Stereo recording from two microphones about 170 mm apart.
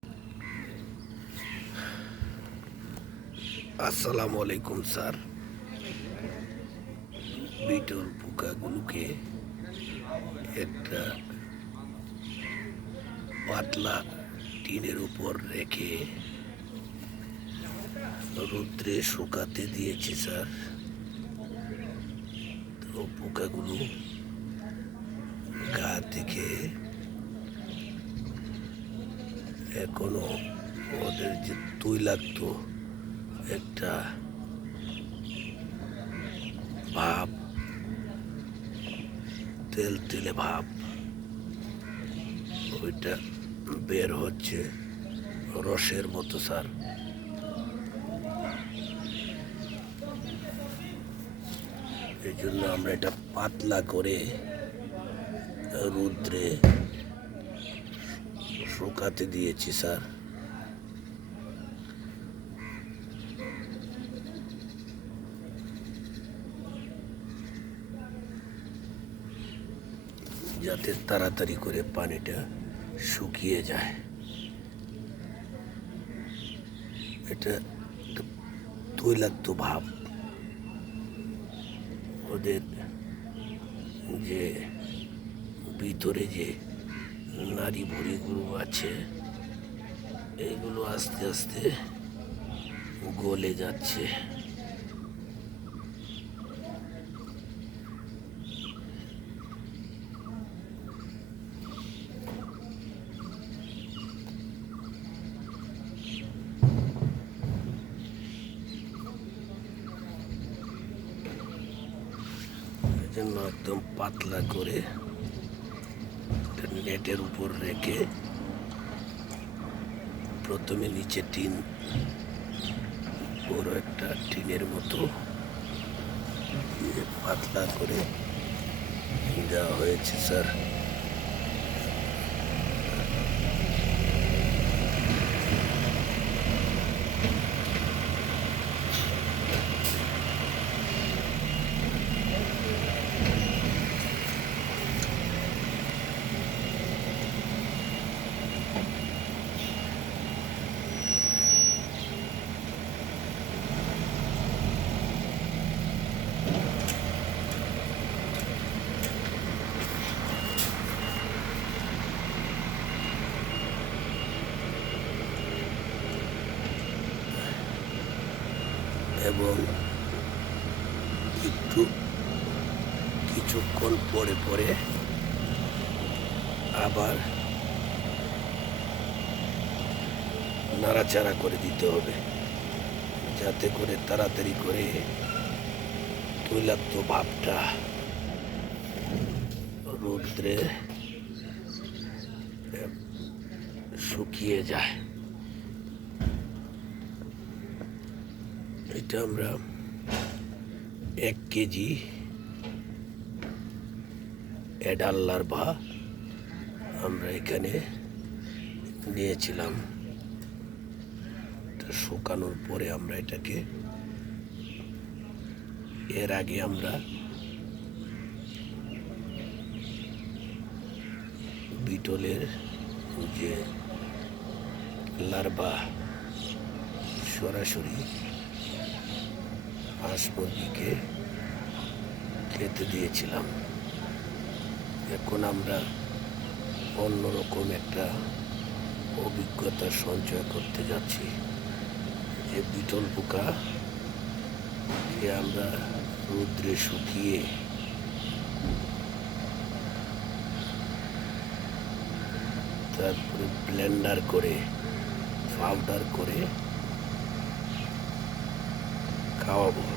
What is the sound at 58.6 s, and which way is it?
Speech, 20° right (ahead or behind).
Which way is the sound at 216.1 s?
Centre (ahead or behind).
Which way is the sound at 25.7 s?
Centre (ahead or behind).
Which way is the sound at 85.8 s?
5° right (ahead or behind).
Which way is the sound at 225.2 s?
5° right (ahead or behind).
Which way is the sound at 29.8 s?
10° right (ahead or behind).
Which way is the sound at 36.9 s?
Centre (ahead or behind).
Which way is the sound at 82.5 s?
10° right (ahead or behind).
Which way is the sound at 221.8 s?
5° right (ahead or behind).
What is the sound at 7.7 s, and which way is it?
A woman's voice, 5° right (ahead or behind).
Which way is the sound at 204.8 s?
5° right (ahead or behind).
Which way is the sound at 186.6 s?
5° right (ahead or behind).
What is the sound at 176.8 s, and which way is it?
Speech, centre (ahead or behind).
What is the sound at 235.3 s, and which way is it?
Speech, 5° right (ahead or behind).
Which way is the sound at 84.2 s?
10° right (ahead or behind).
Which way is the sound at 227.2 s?
5° right (ahead or behind).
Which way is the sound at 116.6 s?
Centre (ahead or behind).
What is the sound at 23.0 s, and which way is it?
Speech, centre (ahead or behind).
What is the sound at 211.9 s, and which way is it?
A man's voice, 5° right (ahead or behind).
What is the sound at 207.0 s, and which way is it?
A man's voice, 5° right (ahead or behind).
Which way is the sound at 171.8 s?
20° right (ahead or behind).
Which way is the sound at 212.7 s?
5° right (ahead or behind).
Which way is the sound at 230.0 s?
5° right (ahead or behind).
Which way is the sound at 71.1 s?
20° right (ahead or behind).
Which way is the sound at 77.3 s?
20° right (ahead or behind).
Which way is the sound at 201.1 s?
Centre (ahead or behind).